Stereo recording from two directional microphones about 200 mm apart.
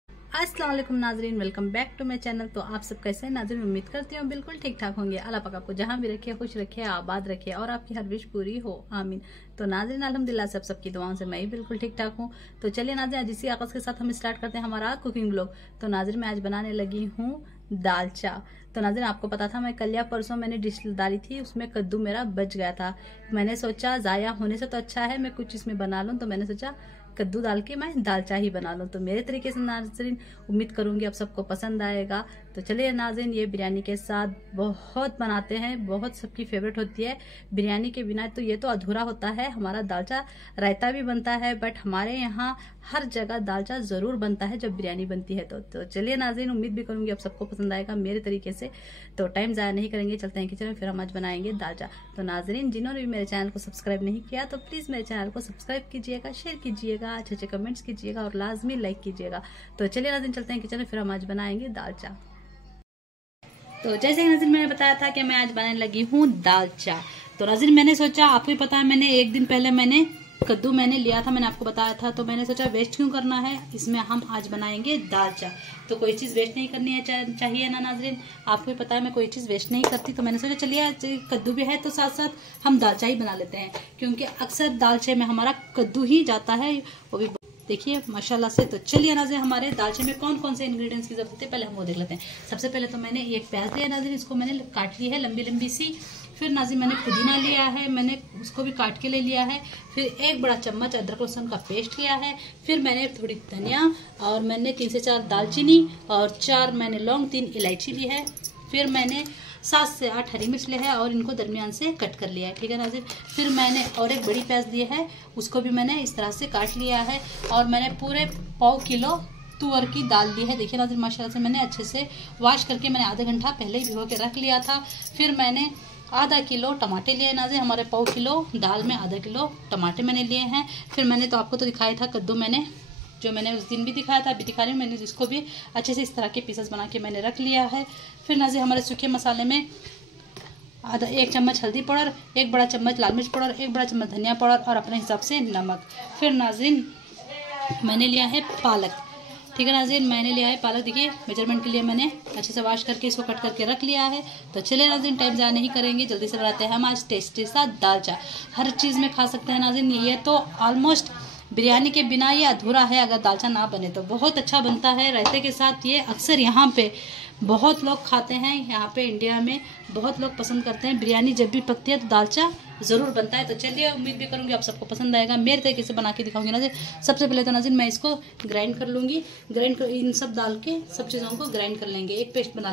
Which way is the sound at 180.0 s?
20° right (ahead or behind).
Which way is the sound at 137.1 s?
25° right (ahead or behind).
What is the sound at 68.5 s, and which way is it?
A woman's voice, 35° right (ahead or behind).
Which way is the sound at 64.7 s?
35° right (ahead or behind).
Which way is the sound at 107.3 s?
Centre (ahead or behind).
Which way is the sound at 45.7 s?
Centre (ahead or behind).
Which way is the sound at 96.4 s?
25° right (ahead or behind).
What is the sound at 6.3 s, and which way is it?
Speech, centre (ahead or behind).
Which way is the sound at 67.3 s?
35° right (ahead or behind).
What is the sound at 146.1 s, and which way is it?
A woman's voice, 30° right (ahead or behind).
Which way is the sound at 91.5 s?
25° right (ahead or behind).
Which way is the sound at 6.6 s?
15° left (ahead or behind).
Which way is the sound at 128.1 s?
25° right (ahead or behind).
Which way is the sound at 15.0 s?
15° left (ahead or behind).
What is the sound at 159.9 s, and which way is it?
A woman's voice, 30° right (ahead or behind).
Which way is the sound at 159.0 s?
30° right (ahead or behind).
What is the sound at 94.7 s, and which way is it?
A woman's voice, 30° right (ahead or behind).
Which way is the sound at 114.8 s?
20° right (ahead or behind).